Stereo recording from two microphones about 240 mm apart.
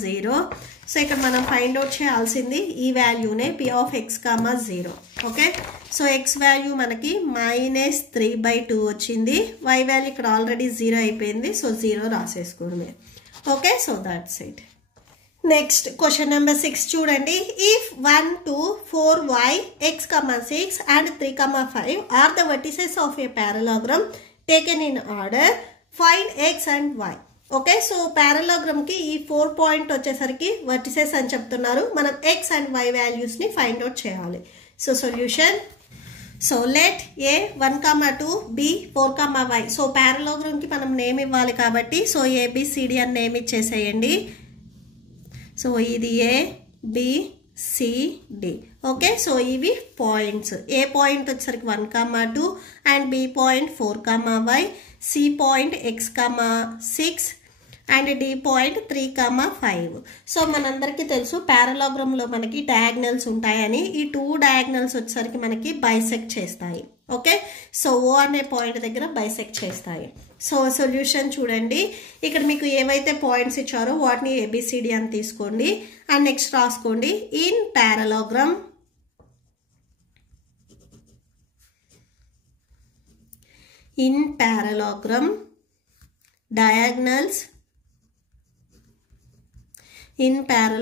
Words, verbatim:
Zero. So ఇక్కడ మనం find out చేయాల్సింది ఈ వాల్యూనే p of x comma zero. Okay, so x value మనకి మైనస్ త్రీ బై టూ వచ్చింది, y వాల్యూ ఇక్కడ ఆల్రెడీ జీరో అయిపోయింది, so zero రాసేసుకోండి. Okay, so that's it. Next question number six చూడండి. If one two four y X comma six and three comma five are the vertices of a parallelogram taken in order, find x and y. Okay, so పారలోగ్రామ్కి ఈ four point వచ్చేసరికి vertices అని చెప్తున్నారు. మనం X and why వాల్యూస్ని find out చేయాలి. So solution, so let A one comma two B four comma why. So పారలోగ్రామ్కి మనం name ఇవ్వాలి కాబట్టి సో ఏబిసిడి అని నేమ్ ఇచ్చేసేయండి. సో ఇది A B C D. Okay, so ఇవి పాయింట్స్. ఏ పాయింట్ వచ్చేసరికి one comma two and B point four comma why, C point X comma six and D point three comma five. So మనందరికీ తెలుసు పారలోగ్రామ్లో మనకి diagonals ఉంటాయని. ఈ two diagonals వచ్చేసరికి మనకి bisect చేస్తాయి. ఓకే, సో ఓ అనే పాయింట్ దగ్గర బైసెక్ట్ చేస్తాయి. సో సొల్యూషన్ చూడండి, ఇక్కడ మీకు ఏవైతే పాయింట్స్ ఇచ్చారో వాటిని ఏబిసిడి అని తీసుకోండి అండ్ నెక్స్ట్ రాసుకోండి. In parallelogram in parallelogram diagonals in parallel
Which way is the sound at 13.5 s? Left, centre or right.
Left.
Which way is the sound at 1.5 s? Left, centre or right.
Left.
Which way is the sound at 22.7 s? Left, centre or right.
Left.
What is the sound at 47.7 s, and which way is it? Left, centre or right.
A woman's voice, left.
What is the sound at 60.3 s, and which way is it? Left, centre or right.
A woman's voice, left.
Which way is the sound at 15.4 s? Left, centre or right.
Left.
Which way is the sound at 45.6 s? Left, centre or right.
Left.